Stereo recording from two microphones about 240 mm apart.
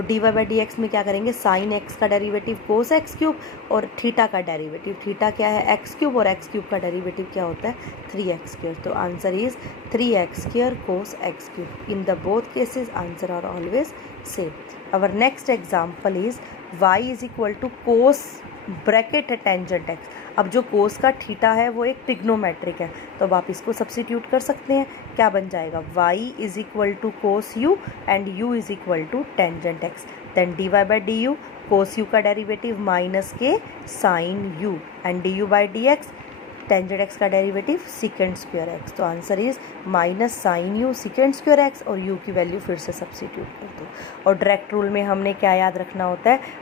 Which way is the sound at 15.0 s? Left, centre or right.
Centre.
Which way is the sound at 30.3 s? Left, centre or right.
Centre.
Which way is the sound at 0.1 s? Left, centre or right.
Centre.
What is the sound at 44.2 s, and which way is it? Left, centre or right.
A woman's voice, centre.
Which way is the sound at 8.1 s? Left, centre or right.
Centre.